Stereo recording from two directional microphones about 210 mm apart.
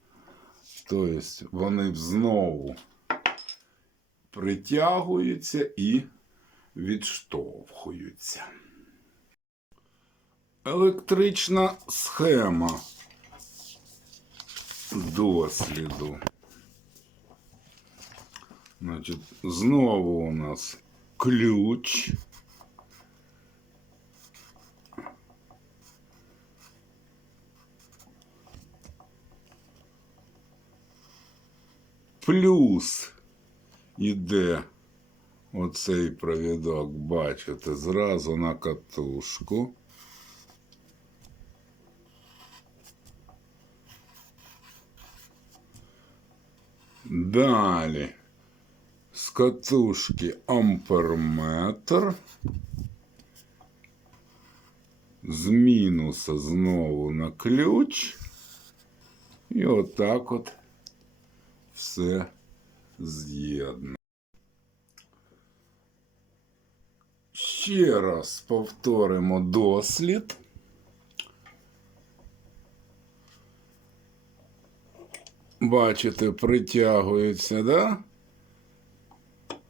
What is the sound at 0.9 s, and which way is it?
Speech, 15° right (ahead or behind).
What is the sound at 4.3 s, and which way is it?
Speech, 10° right (ahead or behind).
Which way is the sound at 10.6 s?
10° right (ahead or behind).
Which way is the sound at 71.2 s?
30° right (ahead or behind).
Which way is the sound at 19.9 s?
5° right (ahead or behind).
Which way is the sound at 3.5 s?
30° right (ahead or behind).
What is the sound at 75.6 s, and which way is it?
Speech, 25° right (ahead or behind).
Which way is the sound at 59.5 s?
10° right (ahead or behind).